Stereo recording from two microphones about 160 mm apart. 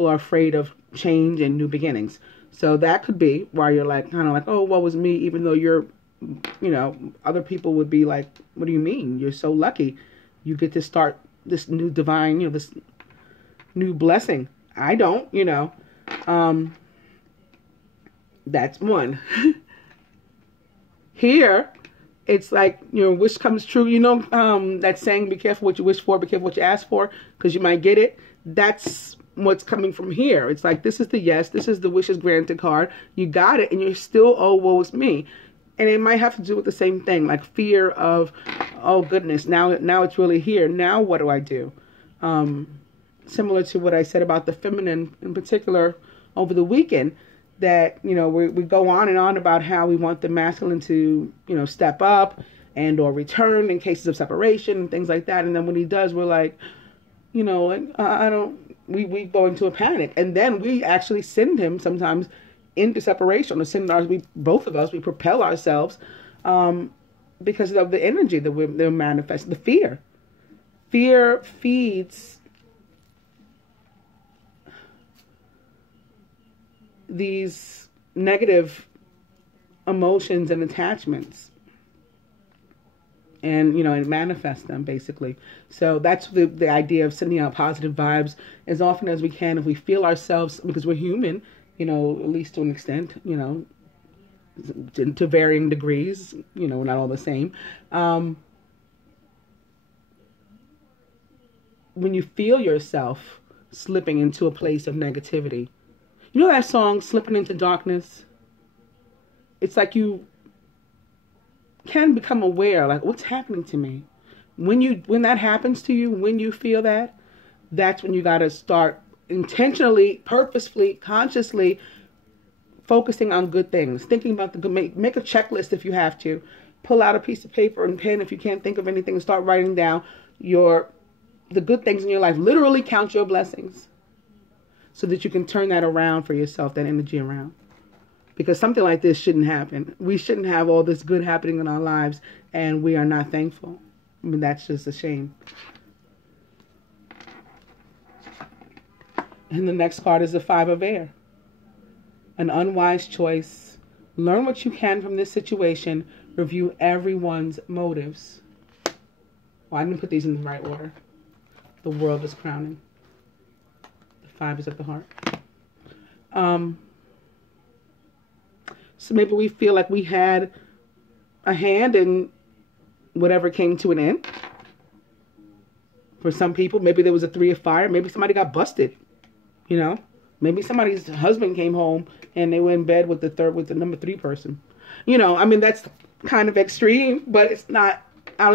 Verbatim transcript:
are afraid of change and new beginnings. So that could be why you're like, kind of like, oh, what was me? Even though you're, you know, other people would be like, what do you mean? You're so lucky. You get to start this new divine, you know, this new blessing. I don't, you know. Um, that's one. Here, it's like, you know, wish comes true. You know, um, that saying, be careful what you wish for, be careful what you ask for, because you might get it. That's what's coming from here. It's like, this is the yes, this is the wishes granted card. You got it, and you're still, oh, woe is me. And it might have to do with the same thing, like fear of, oh, goodness, now, now it's really here. Now what do I do? Um, similar to what I said about the feminine in particular over the weekend, that, you know, we, we go on and on about how we want the masculine to, you know, step up and or return in cases of separation and things like that. And then when he does, we're like, you know, I don't, we, we go into a panic. And then we actually send him sometimes into separation, or send our, we, both of us, we propel ourselves um, because of the energy that we're, they're manifesting, the fear. Fear feeds these negative emotions and attachments, and, you know, and manifest them basically. So that's the, the idea of sending out positive vibes as often as we can. If we feel ourselves, because we're human, you know, at least to an extent, you know, to, to varying degrees, you know, we're not all the same. Um, when you feel yourself slipping into a place of negativity, you know that song, Slipping into Darkness? It's like you can become aware, like, what's happening to me? When you, when that happens to you, when you feel that, that's when you got to start intentionally, purposefully, consciously focusing on good things. Thinking about the good, make, make a checklist if you have to. Pull out a piece of paper and pen if you can't think of anything, and start writing down your, the good things in your life. Literally count your blessings, so that you can turn that around for yourself, that energy around. Because something like this shouldn't happen. We shouldn't have all this good happening in our lives and we are not thankful. I mean, that's just a shame. And the next card is the Five of Air. An unwise choice. Learn what you can from this situation. Review everyone's motives. Well, I didn't put these in the right order. The world is crowning. Five is at the heart. Um, so maybe we feel like we had a hand in whatever came to an end. For some people, maybe there was a three of fire. Maybe somebody got busted. You know, maybe somebody's husband came home and they were in bed with the third, with the number three person. You know, I mean, that's kind of extreme, but it's not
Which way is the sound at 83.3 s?
55° left (ahead or behind).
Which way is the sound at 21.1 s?
50° left (ahead or behind).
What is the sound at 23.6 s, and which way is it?
Speech, 50° left (ahead or behind).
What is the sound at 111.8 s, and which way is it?
Speech, 50° left (ahead or behind).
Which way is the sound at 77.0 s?
50° left (ahead or behind).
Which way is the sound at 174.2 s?
30° left (ahead or behind).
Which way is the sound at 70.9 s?
50° left (ahead or behind).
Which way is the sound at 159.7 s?
55° left (ahead or behind).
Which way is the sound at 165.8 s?
55° left (ahead or behind).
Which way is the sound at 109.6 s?
50° left (ahead or behind).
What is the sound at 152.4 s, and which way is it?
Speech, 50° left (ahead or behind).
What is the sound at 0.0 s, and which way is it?
Speech, 50° left (ahead or behind).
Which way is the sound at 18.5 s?
55° left (ahead or behind).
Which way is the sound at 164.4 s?
50° left (ahead or behind).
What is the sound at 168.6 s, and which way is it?
Speech, 50° left (ahead or behind).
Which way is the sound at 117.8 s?
50° left (ahead or behind).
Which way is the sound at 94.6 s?
45° left (ahead or behind).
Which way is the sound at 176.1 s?
55° left (ahead or behind).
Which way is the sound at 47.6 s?
50° left (ahead or behind).